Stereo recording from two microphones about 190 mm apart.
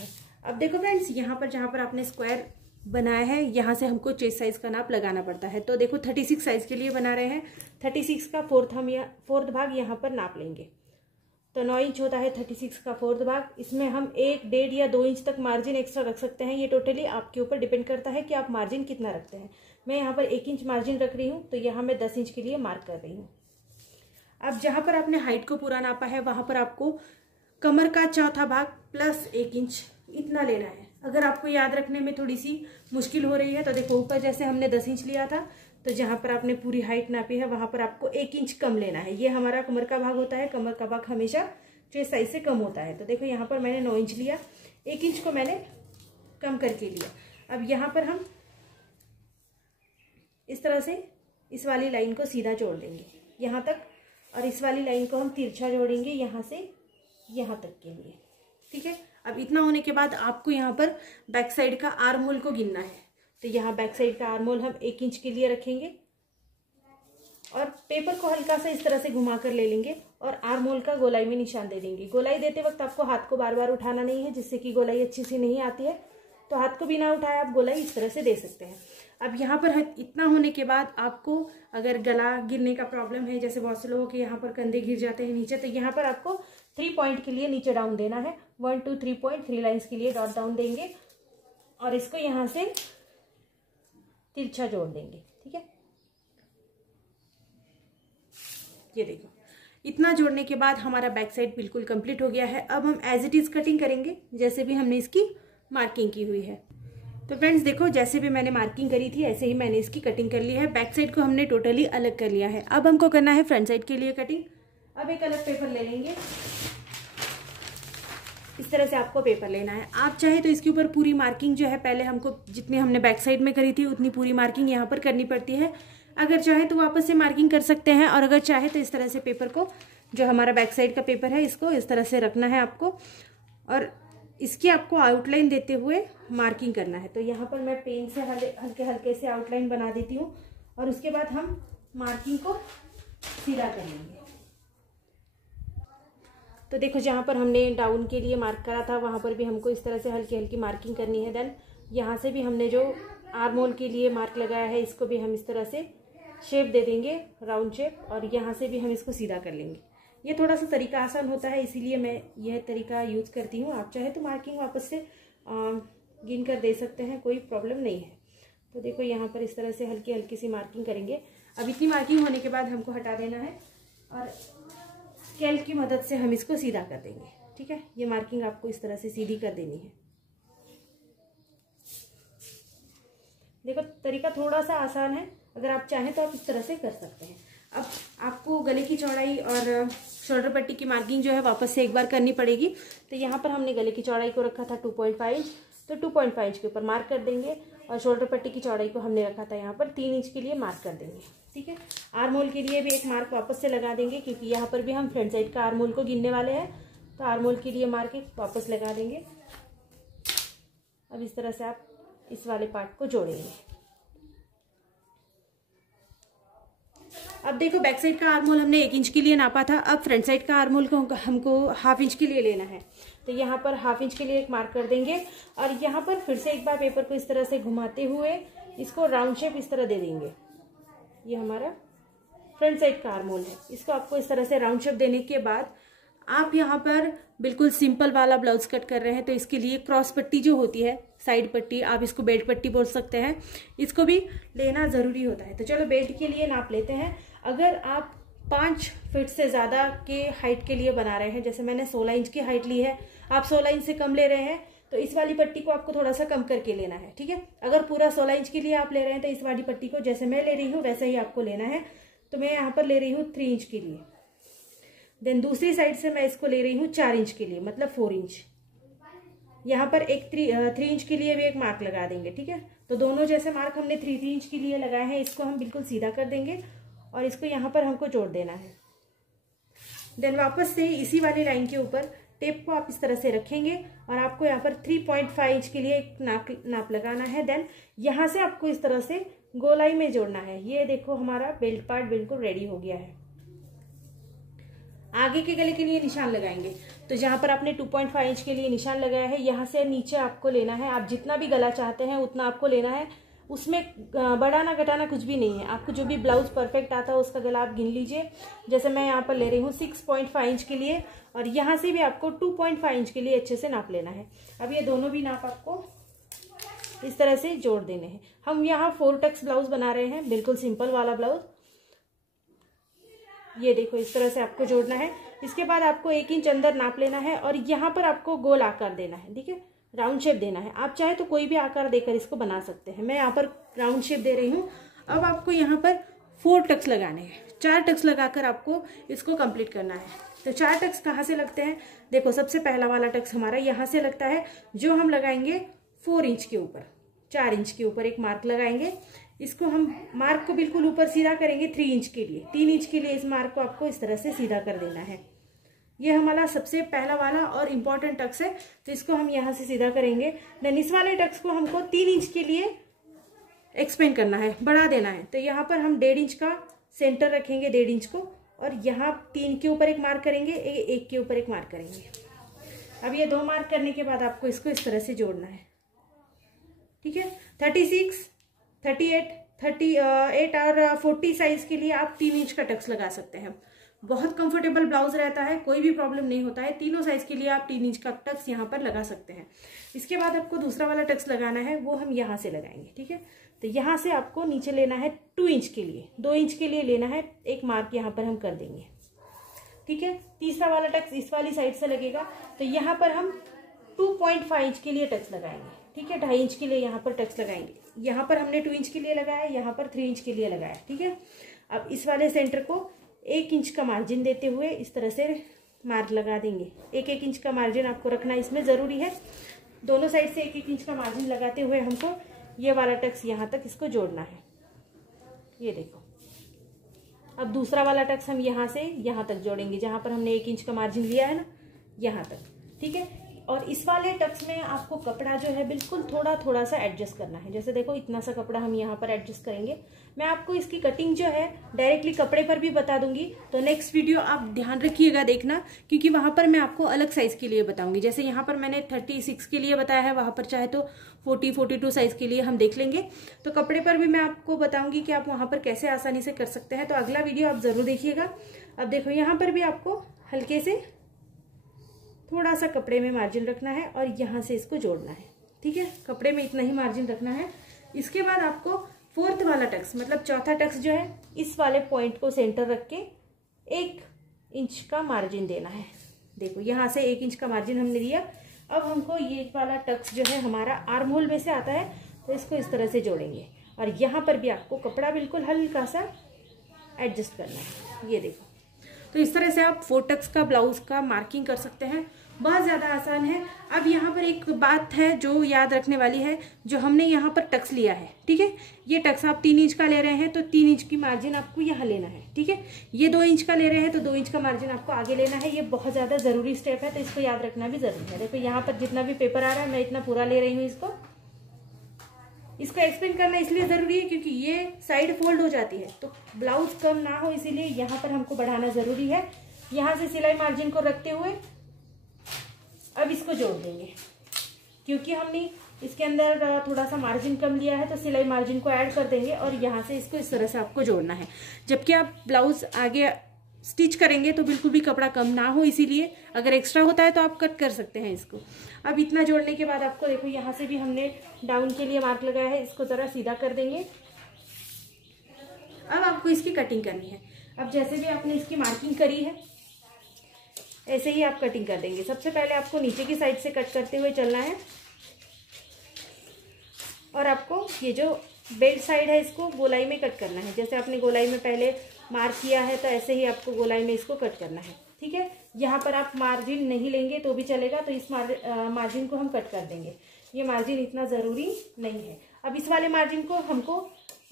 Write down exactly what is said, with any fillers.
अब देखो फ्रेंड्स, यहाँ पर जहाँ पर आपने स्क्वायर बनाया है यहाँ से हमको चेस्ट साइज का नाप लगाना पड़ता है। तो देखो थर्टी सिक्स साइज के लिए बना रहे हैं, थर्टी सिक्स का फोर्थ हम या फोर्थ भाग यहाँ पर नाप लेंगे। तो नौ इंच होता है थर्टी सिक्स का फोर्थ भाग। इसमें हम एक डेढ़ या दो इंच तक मार्जिन एक्स्ट्रा रख सकते हैं। ये टोटली आपके ऊपर डिपेंड करता है कि आप मार्जिन कितना रखते हैं। मैं यहाँ पर एक इंच मार्जिन रख रही हूँ, तो यहाँ मैं दस इंच के लिए मार्क कर रही हूँ। अब जहाँ पर आपने हाइट को पूरा नापा है वहाँ पर आपको कमर का चौथा भाग प्लस एक इंच इतना लेना है। अगर आपको याद रखने में थोड़ी सी मुश्किल हो रही है तो देखो ऊपर जैसे हमने दस इंच लिया था, तो जहाँ पर आपने पूरी हाइट नापी है वहाँ पर आपको एक इंच कम लेना है। ये हमारा कमर का भाग होता है, कमर का भाग हमेशा चेस्ट साइज से कम होता है। तो देखो यहाँ पर मैंने नौ इंच लिया, एक इंच को मैंने कम करके लिया। अब यहाँ पर हम इस तरह से इस वाली लाइन को सीधा जोड़ देंगे यहाँ तक, और इस वाली लाइन को हम तिरछा जोड़ेंगे यहाँ से यहाँ तक के लिए, ठीक है। अब इतना होने के बाद आपको यहाँ पर बैक साइड का आर्म होल को गिनना है। तो यहाँ बैक साइड का आर्म होल हम एक इंच के लिए रखेंगे और पेपर को हल्का सा इस तरह से घुमा कर ले लेंगे और आर्म होल का गोलाई में निशान दे देंगे। गोलाई देते वक्त आपको हाथ को बार बार उठाना नहीं है, जिससे कि गोलाई अच्छी से नहीं आती है। तो हाथ को बिना उठाए आप गोलाई इस तरह से दे सकते हैं। अब यहाँ पर इतना होने के बाद आपको अगर गला गिरने का प्रॉब्लम है, जैसे बहुत से लोगों के यहाँ पर कंधे गिर जाते हैं नीचे, तो यहाँ पर आपको थ्री पॉइंट के लिए नीचे डाउन देना है। One two three point three lines के लिए डॉट डाउन देंगे और इसको यहाँ से तिरछा जोड़ देंगे, ठीक है। ये देखो इतना जोड़ने के बाद हमारा बैक साइड बिल्कुल कंप्लीट हो गया है। अब हम एज इट इज कटिंग करेंगे जैसे भी हमने इसकी मार्किंग की हुई है। तो फ्रेंड्स देखो जैसे भी मैंने मार्किंग करी थी ऐसे ही मैंने इसकी कटिंग कर ली है। बैक साइड को हमने टोटली अलग कर लिया है। अब हमको करना है फ्रंट साइड के लिए कटिंग। अब एक अलग पेपर ले लेंगे, इस तरह से आपको पेपर लेना है। आप चाहे तो इसके ऊपर पूरी मार्किंग जो है, पहले हमको जितनी हमने बैक साइड में करी थी उतनी पूरी मार्किंग यहाँ पर करनी पड़ती है। अगर चाहे तो वापस से मार्किंग कर सकते हैं, और अगर चाहे तो इस तरह से पेपर को, जो हमारा बैक साइड का पेपर है, इसको इस तरह से रखना है आपको और इसकी आपको आउटलाइन देते हुए मार्किंग करना है। तो यहाँ पर मैं पेन से हल्के हल्के से आउटलाइन बना देती हूँ और उसके बाद हम मार्किंग को सीधा कर लेंगे। तो देखो जहाँ पर हमने डाउन के लिए मार्क करा था वहाँ पर भी हमको इस तरह से हल्की हल्की मार्किंग करनी है। देन यहाँ से भी हमने जो आर्म होल के लिए मार्क लगाया है इसको भी हम इस तरह से शेप दे देंगे, राउंड शेप, और यहाँ से भी हम इसको सीधा कर लेंगे। ये थोड़ा सा तरीका आसान होता है, इसीलिए मैं यह तरीका यूज करती हूँ। आप चाहे तो मार्किंग वापस से गिन कर दे सकते हैं, कोई प्रॉब्लम नहीं है। तो देखो यहाँ पर इस तरह से हल्की हल्की सी मार्किंग करेंगे। अब इतनी मार्किंग होने के बाद हमको हटा देना है और स्केल की मदद से हम इसको सीधा कर देंगे, ठीक है। ये मार्किंग आपको इस तरह से सीधी कर देनी है। देखो तरीका थोड़ा सा आसान है, अगर आप चाहें तो आप इस तरह से कर सकते हैं। अब आपको गले की चौड़ाई और शोल्डर पट्टी की मार्किंग जो है वापस से एक बार करनी पड़ेगी। तो यहाँ पर हमने गले की चौड़ाई को रखा था टू पॉइंट फाइव इंच, तो टू पॉइंट फाइव इंच के ऊपर मार्क कर देंगे और शोल्डर पट्टी की चौड़ाई को हमने रखा था यहाँ पर तीन इंच के लिए मार्क कर देंगे, ठीक है। आर्म होल के लिए भी एक मार्क वापस से लगा देंगे, क्योंकि यहाँ पर भी हम फ्रंट साइड का आर्म होल को गिनने वाले हैं। तो आर्म होल के लिए मार्क एक वापस लगा देंगे। अब इस तरह से आप इस वाले पार्ट को जोड़ेंगे। अब देखो बैक साइड का आर्म होल हमने एक इंच के लिए नापा था। अब फ्रंट साइड का आर्म होल को हमको हाफ इंच के लिए लेना है। तो यहाँ पर हाफ इंच के लिए एक मार्क कर देंगे और यहाँ पर फिर से एक बार पेपर को इस तरह से घुमाते हुए इसको राउंड शेप इस तरह दे देंगे। ये हमारा फ्रंट साइड का आर्म होल है। इसको आपको इस तरह से राउंड शेप देने के बाद आप यहाँ पर बिल्कुल सिंपल वाला ब्लाउज कट कर रहे हैं, तो इसके लिए क्रॉस पट्टी जो होती है, साइड पट्टी, आप इसको बेल्ट पट्टी बोल सकते हैं, इसको भी लेना ज़रूरी होता है। तो चलो बेल्ट के लिए नाप लेते हैं। अगर आप पाँच फीट से ज़्यादा के हाइट के लिए बना रहे हैं, जैसे मैंने सोलह इंच की हाइट ली है, आप सोलह इंच से कम ले रहे हैं, तो इस वाली पट्टी को आपको थोड़ा सा कम करके लेना है, ठीक है। अगर पूरा सोलह इंच के लिए आप ले रहे हैं तो इस वाली पट्टी को जैसे मैं ले रही हूँ वैसे ही आपको लेना है। तो मैं यहाँ पर ले रही हूँ थ्री इंच के लिए, देन दूसरी साइड से मैं इसको ले रही हूँ चार इंच के लिए, मतलब फोर इंच। यहाँ पर एक थ्री थ्री इंच के लिए भी एक मार्क लगा देंगे, ठीक है। तो दोनों जैसे मार्क हमने थ्री थ्री इंच के लिए लगाए हैं, इसको हम बिल्कुल सीधा कर देंगे और इसको यहाँ पर हमको जोड़ देना है। देन वापस से इसी वाली लाइन के ऊपर टेप को आप इस तरह से रखेंगे और आपको यहाँ पर थ्री पॉइंट फाइव इंच के लिए एक नाप नाप लगाना है। देन यहाँ से आपको इस तरह से गोलाई में जोड़ना है। ये देखो हमारा बेल्ट पार्ट बिल्कुल रेडी हो गया है। आगे के गले के लिए निशान लगाएंगे तो जहां पर आपने टू पॉइंट फाइव इंच के लिए निशान लगाया है, यहाँ से नीचे आपको लेना है। आप जितना भी गला चाहते हैं उतना आपको लेना है, उसमें बढ़ाना घटाना कुछ भी नहीं है। आपको जो भी ब्लाउज परफेक्ट आता है उसका गला आप गिन लीजिए। जैसे मैं यहाँ पर ले रही हूँ सिक्स पॉइंट फाइव इंच के लिए, और यहाँ से भी आपको टू पॉइंट फाइव इंच के लिए अच्छे से नाप लेना है। अब ये दोनों भी नाप आपको इस तरह से जोड़ देने हैं। हम यहाँ फोर टक्स ब्लाउज बना रहे हैं, बिल्कुल सिंपल वाला ब्लाउज। ये देखो इस तरह से आपको जोड़ना है। इसके बाद आपको एक इंच अंदर नाप लेना है और यहाँ पर आपको गोल आकार देना है, ठीक है, राउंड शेप देना है। आप चाहे तो कोई भी आकार देकर इसको बना सकते हैं। मैं यहाँ पर राउंड शेप दे रही हूँ। अब आपको यहाँ पर फोर टक्स लगाने हैं, चार टक्स लगाकर आपको इसको कंप्लीट करना है। तो चार टक्स कहाँ से लगते हैं, देखो सबसे पहला वाला टक्स हमारा यहाँ से लगता है, जो हम लगाएंगे फोर इंच के ऊपर, चार इंच के ऊपर एक मार्क लगाएंगे। इसको हम मार्क को बिल्कुल ऊपर सीधा करेंगे थ्री इंच के लिए, तीन इंच के लिए इस मार्क को आपको इस तरह से सीधा कर देना है। ये हमारा सबसे पहला वाला और इम्पॉर्टेंट टक्स है, तो इसको हम यहाँ से सीधा करेंगे। देन इस वाले टक्स को हमको तीन इंच के लिए एक्सपेंड करना है, बढ़ा देना है। तो यहाँ पर हम डेढ़ इंच का सेंटर रखेंगे, डेढ़ इंच को, और यहाँ तीन के ऊपर एक मार्क करेंगे, एक के ऊपर एक मार्क करेंगे। अब ये दो मार्क करने के बाद आपको इसको इस तरह से जोड़ना है, ठीक है। Thirty six, thirty eight, thirty eight और फोर्टी साइज के लिए आप तीन इंच का टक्स लगा सकते हैं। बहुत कंफर्टेबल ब्लाउज रहता है, कोई भी प्रॉब्लम नहीं होता है। तीनों साइज के लिए आप तीन इंच का टक्स यहाँ पर लगा सकते हैं। इसके बाद आपको दूसरा वाला टक्स लगाना है, वो हम यहाँ से लगाएंगे, ठीक है। तो यहाँ से आपको नीचे लेना है टू इंच के लिए, दो इंच के लिए लेना है, एक मार्क यहाँ पर हम कर देंगे, ठीक है। तीसरा वाला टक्स इस वाली साइड से लगेगा, तो यहाँ पर हम टू पॉइंट फाइव इंच के लिए टक्स लगाएंगे, ठीक है। ढाई इंच के लिए यहाँ पर टक्स लगाएंगे। यहाँ पर हमने टू इंच के लिए लगाया, यहाँ पर थ्री इंच के लिए लगाया, ठीक है। अब इस वाले सेंटर को एक इंच का मार्जिन देते हुए इस तरह से मार्क लगा देंगे। एक एक इंच का मार्जिन आपको रखना इसमें ज़रूरी है। दोनों साइड से एक एक इंच का मार्जिन लगाते हुए हमको ये वाला टक्स यहाँ तक इसको जोड़ना है। ये देखो, अब दूसरा वाला टक्स हम यहाँ से यहाँ तक जोड़ेंगे, जहाँ पर हमने एक इंच का मार्जिन लिया है ना, यहाँ तक, ठीक है। और इस वाले टक्स में आपको कपड़ा जो है बिल्कुल थोड़ा थोड़ा सा एडजस्ट करना है। जैसे देखो इतना सा कपड़ा हम यहाँ पर एडजस्ट करेंगे। मैं आपको इसकी कटिंग जो है डायरेक्टली कपड़े पर भी बता दूंगी, तो नेक्स्ट वीडियो आप ध्यान रखिएगा देखना, क्योंकि वहाँ पर मैं आपको अलग साइज के लिए बताऊंगी। जैसे यहाँ पर मैंने थर्टी सिक्स के लिए बताया है, वहाँ पर चाहे तो फोर्टी फोर्टी टू साइज के लिए हम देख लेंगे। तो कपड़े पर भी मैं आपको बताऊंगी कि आप वहाँ पर कैसे आसानी से कर सकते हैं। तो अगला वीडियो आप जरूर देखिएगा। अब देखो यहाँ पर भी आपको हल्के से थोड़ा सा कपड़े में मार्जिन रखना है और यहाँ से इसको जोड़ना है, ठीक है। कपड़े में इतना ही मार्जिन रखना है। इसके बाद आपको फोर्थ वाला टक्स, मतलब चौथा टक्स जो है, इस वाले पॉइंट को सेंटर रख के एक इंच का मार्जिन देना है। देखो यहाँ से एक इंच का मार्जिन हमने दिया। अब हमको ये वाला टक्स जो है हमारा आर्म होल में से आता है, तो इसको इस तरह से जोड़ेंगे और यहाँ पर भी आपको कपड़ा बिल्कुल हल्का सा एडजस्ट करना है। ये देखो, तो इस तरह से आप फोर टक्स का ब्लाउज का मार्किंग कर सकते हैं। बहुत ज़्यादा आसान है। अब यहाँ पर एक बात है जो याद रखने वाली है, जो हमने यहाँ पर टक्स लिया है, ठीक है। ये टक्स आप तीन इंच का ले रहे हैं तो तीन इंच की मार्जिन आपको यहाँ लेना है, ठीक है। ये दो इंच का ले रहे हैं तो दो इंच का मार्जिन आपको आगे लेना है। ये बहुत ज़्यादा ज़रूरी स्टेप है, तो इसको याद रखना भी ज़रूरी है। देखो यहाँ पर जितना भी पेपर आ रहा है मैं इतना पूरा ले रही हूँ। इसको इसको एक्सपेंड करना इसलिए ज़रूरी है क्योंकि ये साइड फोल्ड हो जाती है, तो ब्लाउज कम ना हो, इसीलिए यहाँ पर हमको बढ़ाना ज़रूरी है। यहाँ से सिलाई मार्जिन को रखते हुए अब इसको जोड़ देंगे, क्योंकि हमने इसके अंदर थोड़ा सा मार्जिन कम लिया है, तो सिलाई मार्जिन को ऐड कर देंगे और यहाँ से इसको इस तरह से आपको जोड़ना है। जबकि आप ब्लाउज आगे स्टिच करेंगे तो बिल्कुल भी कपड़ा कम ना हो, इसीलिए अगर एक्स्ट्रा होता है तो आप कट कर सकते हैं इसको। अब इतना जोड़ने के बाद आपको देखो यहाँ से भी हमने डाउन के लिए मार्क लगाया है, इसको ज़रा सीधा कर देंगे। अब आपको इसकी कटिंग करनी है। अब जैसे भी आपने इसकी मार्किंग करी है ऐसे ही आप कटिंग कर देंगे। सबसे पहले आपको नीचे की साइड से कट करते हुए चलना है और आपको ये जो बेल्ट साइड है इसको गोलाई में कट करना है। जैसे आपने गोलाई में पहले मार्क किया है तो ऐसे ही आपको गोलाई में इसको कट करना है, ठीक है। यहाँ पर आप मार्जिन नहीं लेंगे तो भी चलेगा, तो इस मार्जिन को हम कट कर देंगे। ये मार्जिन इतना ज़रूरी नहीं है। अब इस वाले मार्जिन को हमको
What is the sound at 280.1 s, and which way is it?
A woman's voice, 55° right (ahead or behind).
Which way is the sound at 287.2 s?
50° right (ahead or behind).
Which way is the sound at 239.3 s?
60° right (ahead or behind).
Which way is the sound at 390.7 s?
60° right (ahead or behind).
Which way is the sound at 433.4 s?
40° right (ahead or behind).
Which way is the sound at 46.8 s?
55° right (ahead or behind).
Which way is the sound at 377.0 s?
50° right (ahead or behind).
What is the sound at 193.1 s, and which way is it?
A woman's voice, 35° right (ahead or behind).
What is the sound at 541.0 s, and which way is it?
A woman's voice, 35° right (ahead or behind).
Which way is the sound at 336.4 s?
45° right (ahead or behind).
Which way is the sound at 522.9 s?
30° right (ahead or behind).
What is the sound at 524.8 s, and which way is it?
A woman's voice, 35° right (ahead or behind).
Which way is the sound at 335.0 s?
70° right (ahead or behind).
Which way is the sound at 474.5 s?
25° right (ahead or behind).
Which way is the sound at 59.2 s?
65° right (ahead or behind).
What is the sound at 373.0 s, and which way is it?
A woman's voice, 45° right (ahead or behind).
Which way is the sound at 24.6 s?
55° right (ahead or behind).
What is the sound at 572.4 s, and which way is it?
A woman's voice, 40° right (ahead or behind).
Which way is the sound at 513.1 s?
50° right (ahead or behind).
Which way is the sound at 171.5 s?
55° right (ahead or behind).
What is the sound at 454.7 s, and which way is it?
A woman's voice, 50° right (ahead or behind).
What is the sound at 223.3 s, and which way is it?
A woman's voice, 30° right (ahead or behind).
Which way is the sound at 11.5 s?
30° right (ahead or behind).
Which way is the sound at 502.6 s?
60° right (ahead or behind).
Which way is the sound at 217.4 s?
50° right (ahead or behind).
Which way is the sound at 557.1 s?
40° right (ahead or behind).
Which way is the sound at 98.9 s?
50° right (ahead or behind).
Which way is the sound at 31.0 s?
70° right (ahead or behind).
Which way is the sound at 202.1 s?
40° right (ahead or behind).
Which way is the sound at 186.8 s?
50° right (ahead or behind).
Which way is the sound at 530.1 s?
60° right (ahead or behind).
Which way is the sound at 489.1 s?
70° right (ahead or behind).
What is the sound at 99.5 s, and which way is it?
A woman's voice, 70° right (ahead or behind).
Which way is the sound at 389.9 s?
50° right (ahead or behind).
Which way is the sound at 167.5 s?
45° right (ahead or behind).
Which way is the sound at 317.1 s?
35° right (ahead or behind).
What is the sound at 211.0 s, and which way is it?
A woman's voice, 30° right (ahead or behind).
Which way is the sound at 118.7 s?
45° right (ahead or behind).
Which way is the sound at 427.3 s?
35° right (ahead or behind).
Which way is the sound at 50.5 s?
50° right (ahead or behind).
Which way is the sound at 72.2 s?
30° right (ahead or behind).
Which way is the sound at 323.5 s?
35° right (ahead or behind).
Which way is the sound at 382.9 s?
60° right (ahead or behind).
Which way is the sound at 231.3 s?
35° right (ahead or behind).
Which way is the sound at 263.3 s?
45° right (ahead or behind).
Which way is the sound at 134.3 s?
55° right (ahead or behind).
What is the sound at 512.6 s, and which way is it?
A woman's voice, 30° right (ahead or behind).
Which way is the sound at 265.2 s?
45° right (ahead or behind).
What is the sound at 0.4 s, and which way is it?
A woman's voice, 45° right (ahead or behind).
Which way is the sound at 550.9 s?
45° right (ahead or behind).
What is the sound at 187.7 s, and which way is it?
Speech, 65° right (ahead or behind).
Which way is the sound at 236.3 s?
70° right (ahead or behind).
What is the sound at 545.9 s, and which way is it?
A woman's voice, 65° right (ahead or behind).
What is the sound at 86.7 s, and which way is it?
A woman's voice, 25° right (ahead or behind).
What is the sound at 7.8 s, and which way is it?
A woman's voice, 40° right (ahead or behind).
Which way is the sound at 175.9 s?
55° right (ahead or behind).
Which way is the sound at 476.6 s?
50° right (ahead or behind).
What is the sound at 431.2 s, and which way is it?
A woman's voice, 45° right (ahead or behind).